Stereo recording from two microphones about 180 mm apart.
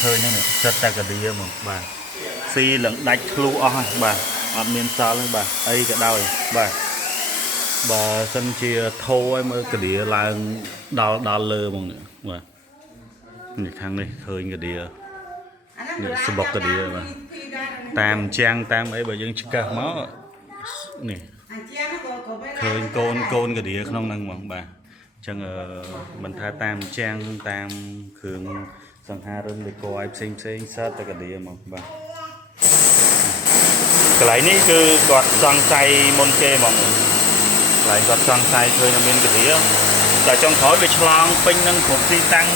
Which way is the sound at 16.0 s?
20° right (ahead or behind).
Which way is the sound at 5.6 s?
15° right (ahead or behind).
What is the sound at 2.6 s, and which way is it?
Speech, 10° right (ahead or behind).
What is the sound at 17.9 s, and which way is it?
A woman's voice, 10° right (ahead or behind).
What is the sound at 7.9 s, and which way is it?
Speech, 10° right (ahead or behind).